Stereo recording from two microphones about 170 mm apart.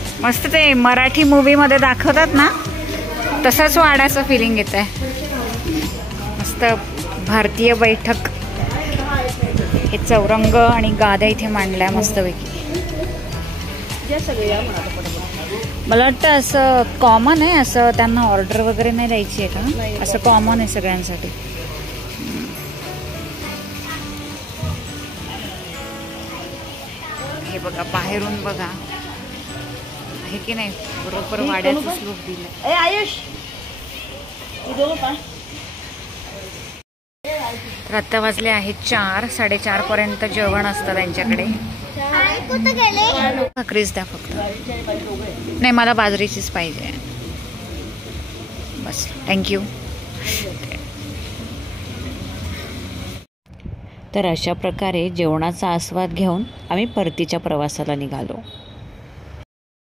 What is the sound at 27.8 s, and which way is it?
Speech, 5° left (ahead or behind).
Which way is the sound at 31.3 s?
Centre (ahead or behind).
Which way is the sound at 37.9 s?
10° right (ahead or behind).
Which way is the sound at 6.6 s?
10° right (ahead or behind).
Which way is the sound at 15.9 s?
30° right (ahead or behind).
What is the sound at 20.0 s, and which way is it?
Speech, 50° right (ahead or behind).